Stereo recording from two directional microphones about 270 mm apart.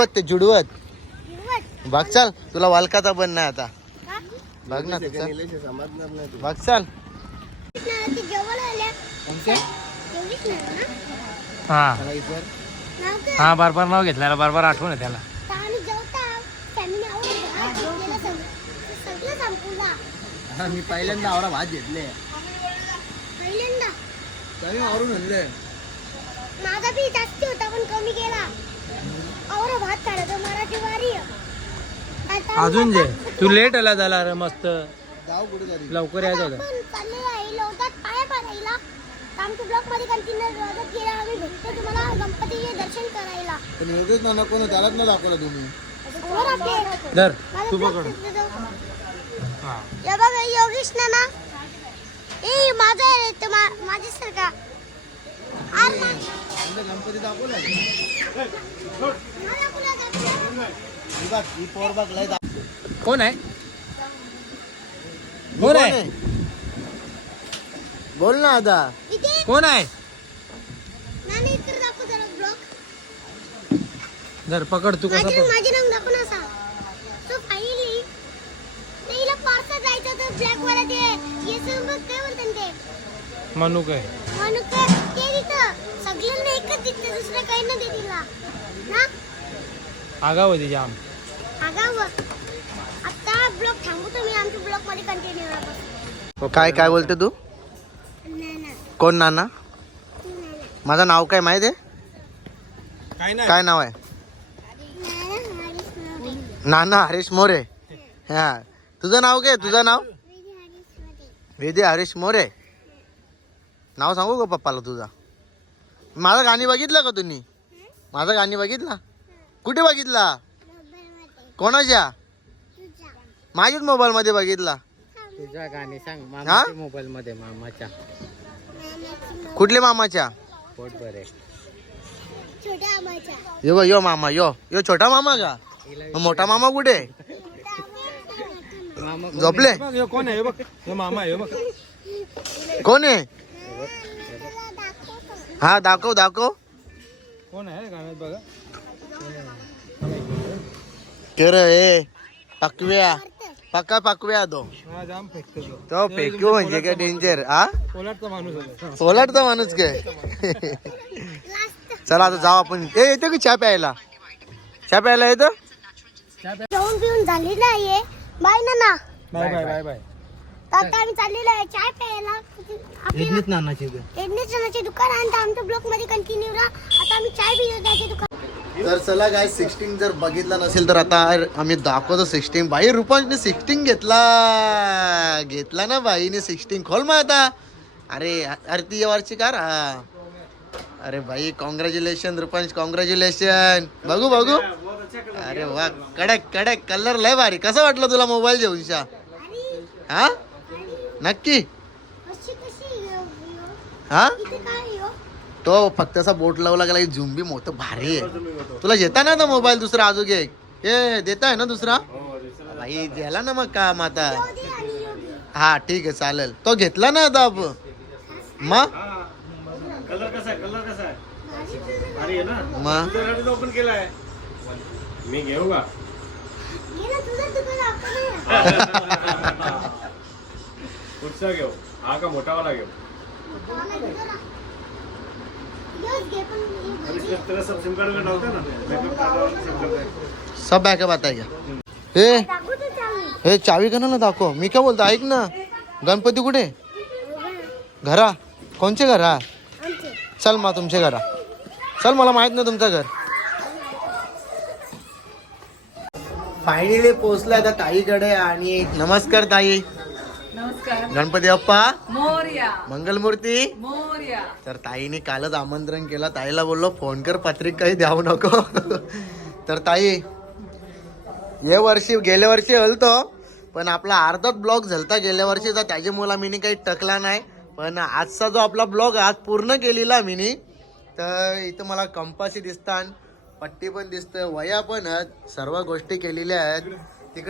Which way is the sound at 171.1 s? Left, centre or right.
Centre.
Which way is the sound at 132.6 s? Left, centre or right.
Right.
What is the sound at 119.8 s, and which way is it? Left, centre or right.
Speech, centre.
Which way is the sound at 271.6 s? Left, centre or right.
Centre.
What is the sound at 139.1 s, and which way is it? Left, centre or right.
A man's voice, left.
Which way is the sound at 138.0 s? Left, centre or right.
Left.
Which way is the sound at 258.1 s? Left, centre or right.
Centre.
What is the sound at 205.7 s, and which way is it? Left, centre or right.
A man's voice, centre.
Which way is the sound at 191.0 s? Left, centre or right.
Centre.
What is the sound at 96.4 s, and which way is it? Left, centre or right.
Speech, centre.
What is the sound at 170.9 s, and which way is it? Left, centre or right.
A child's voice, centre.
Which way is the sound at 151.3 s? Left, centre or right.
Left.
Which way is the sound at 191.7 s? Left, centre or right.
Centre.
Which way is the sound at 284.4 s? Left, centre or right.
Centre.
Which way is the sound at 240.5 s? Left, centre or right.
Centre.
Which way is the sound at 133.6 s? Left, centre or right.
Centre.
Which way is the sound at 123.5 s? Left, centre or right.
Centre.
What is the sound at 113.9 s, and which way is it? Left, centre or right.
A man's voice, centre.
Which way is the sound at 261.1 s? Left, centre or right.
Centre.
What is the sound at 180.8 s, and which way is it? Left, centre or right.
A man's voice, centre.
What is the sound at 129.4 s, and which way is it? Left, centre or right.
Speech, centre.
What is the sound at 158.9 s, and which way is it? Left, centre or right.
A man's voice, centre.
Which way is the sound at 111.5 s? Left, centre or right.
Centre.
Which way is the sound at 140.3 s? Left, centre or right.
Centre.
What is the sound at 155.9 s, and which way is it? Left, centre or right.
A man's voice, centre.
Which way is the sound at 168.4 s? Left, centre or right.
Centre.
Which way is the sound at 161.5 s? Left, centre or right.
Left.